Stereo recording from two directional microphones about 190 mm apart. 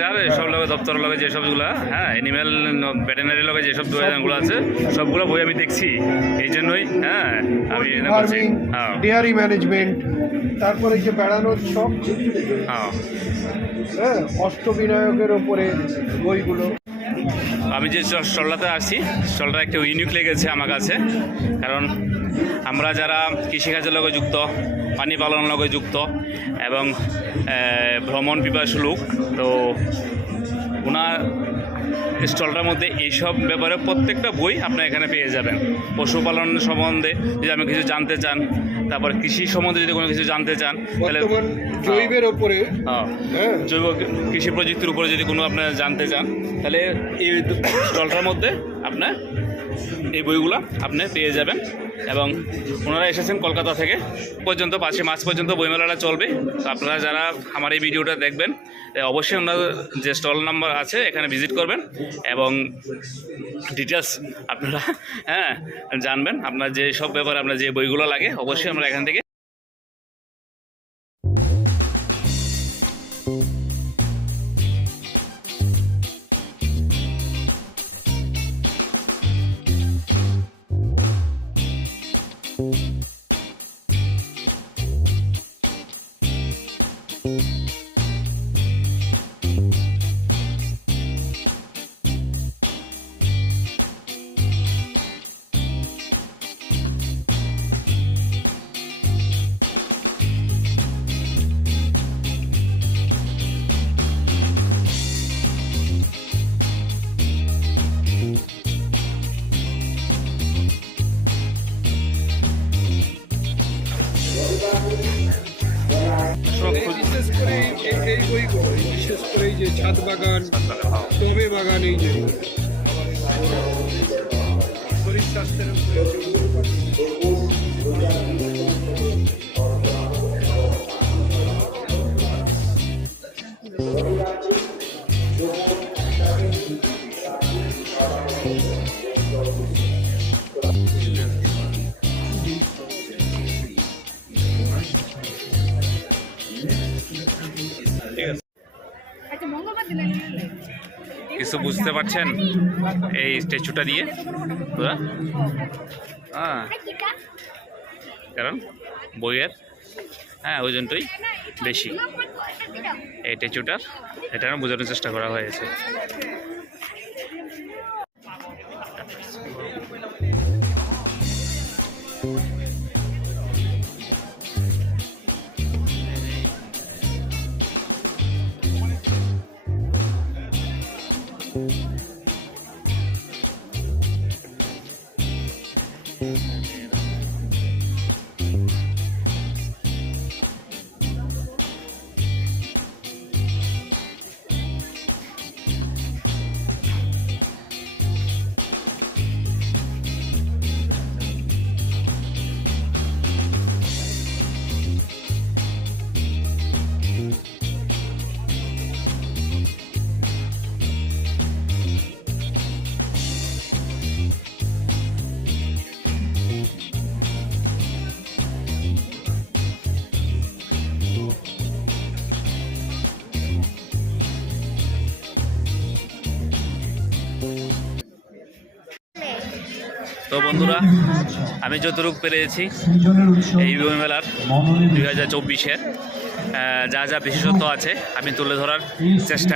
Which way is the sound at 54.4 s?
5° left (ahead or behind).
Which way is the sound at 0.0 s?
10° left (ahead or behind).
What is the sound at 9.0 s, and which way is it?
A man's voice, 5° right (ahead or behind).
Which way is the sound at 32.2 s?
15° left (ahead or behind).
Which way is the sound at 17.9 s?
10° left (ahead or behind).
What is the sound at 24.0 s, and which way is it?
A man's voice, 15° left (ahead or behind).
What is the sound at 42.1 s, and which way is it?
A man's voice, 50° left (ahead or behind).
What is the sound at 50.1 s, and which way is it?
A man's voice, 5° right (ahead or behind).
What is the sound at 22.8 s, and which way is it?
A man's voice, 10° left (ahead or behind).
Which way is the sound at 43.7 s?
20° left (ahead or behind).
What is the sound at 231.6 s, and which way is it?
A man's voice, 10° left (ahead or behind).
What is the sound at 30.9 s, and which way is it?
A man's voice, 15° left (ahead or behind).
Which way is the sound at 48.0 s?
10° right (ahead or behind).